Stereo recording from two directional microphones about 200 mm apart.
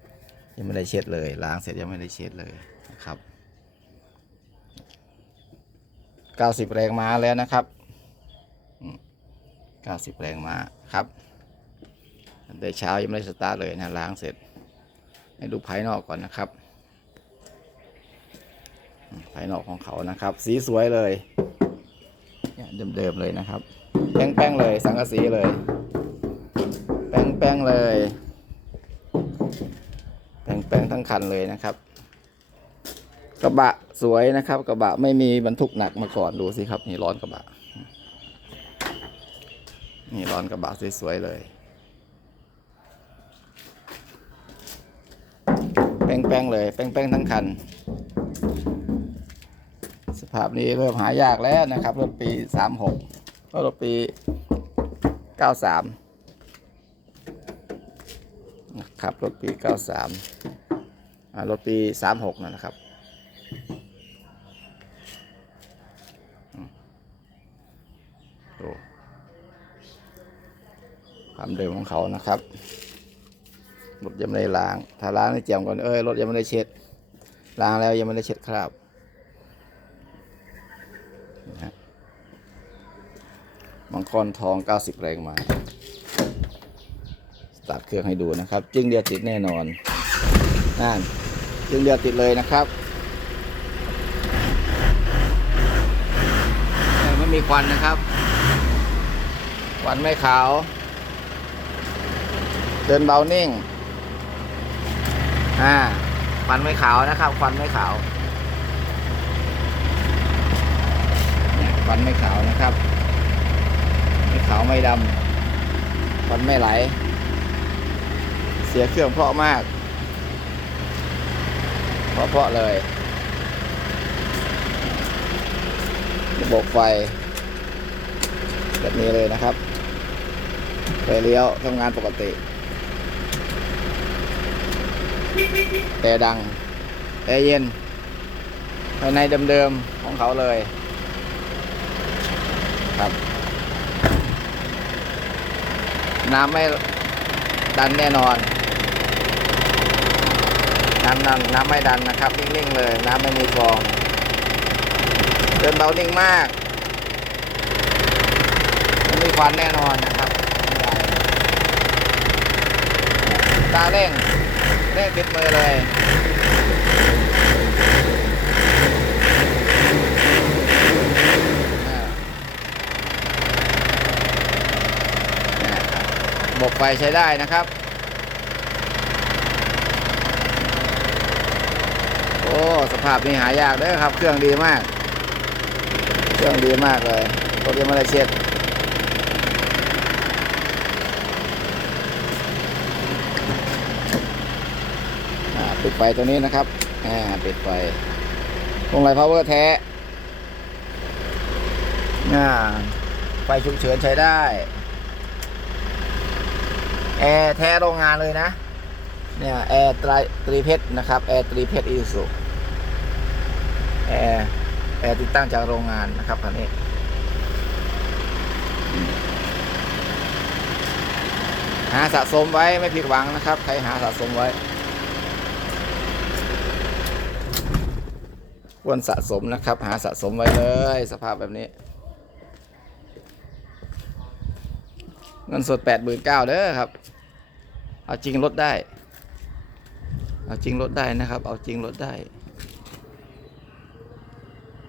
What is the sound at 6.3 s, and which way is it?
Speech, 5° right (ahead or behind).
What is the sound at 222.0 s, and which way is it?
Speech, 5° left (ahead or behind).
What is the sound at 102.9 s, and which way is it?
Speech, 15° right (ahead or behind).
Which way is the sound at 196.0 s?
20° right (ahead or behind).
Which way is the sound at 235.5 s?
Centre (ahead or behind).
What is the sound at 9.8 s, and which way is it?
Speech, 10° left (ahead or behind).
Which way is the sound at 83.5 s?
10° right (ahead or behind).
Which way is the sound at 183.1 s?
Centre (ahead or behind).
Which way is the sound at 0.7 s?
10° left (ahead or behind).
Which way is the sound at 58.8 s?
25° right (ahead or behind).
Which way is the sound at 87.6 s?
20° right (ahead or behind).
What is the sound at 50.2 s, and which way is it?
Speech, 20° right (ahead or behind).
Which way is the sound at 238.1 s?
Centre (ahead or behind).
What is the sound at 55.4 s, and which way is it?
Speech, 30° right (ahead or behind).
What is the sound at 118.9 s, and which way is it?
Speech, centre (ahead or behind).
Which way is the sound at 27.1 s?
15° right (ahead or behind).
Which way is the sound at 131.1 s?
15° right (ahead or behind).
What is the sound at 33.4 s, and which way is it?
Speech, 10° right (ahead or behind).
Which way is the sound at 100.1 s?
5° right (ahead or behind).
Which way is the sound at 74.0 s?
20° right (ahead or behind).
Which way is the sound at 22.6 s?
15° right (ahead or behind).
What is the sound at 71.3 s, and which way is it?
Speech, 5° right (ahead or behind).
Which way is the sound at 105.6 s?
10° right (ahead or behind).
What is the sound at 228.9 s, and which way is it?
Speech, 10° right (ahead or behind).